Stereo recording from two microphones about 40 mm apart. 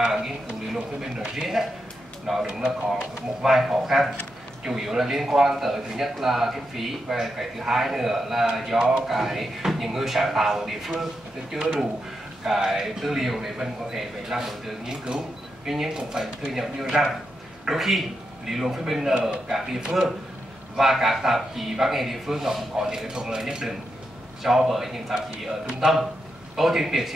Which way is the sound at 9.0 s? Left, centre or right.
Centre.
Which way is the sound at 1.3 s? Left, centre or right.
Centre.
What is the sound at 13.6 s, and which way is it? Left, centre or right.
A man's voice, centre.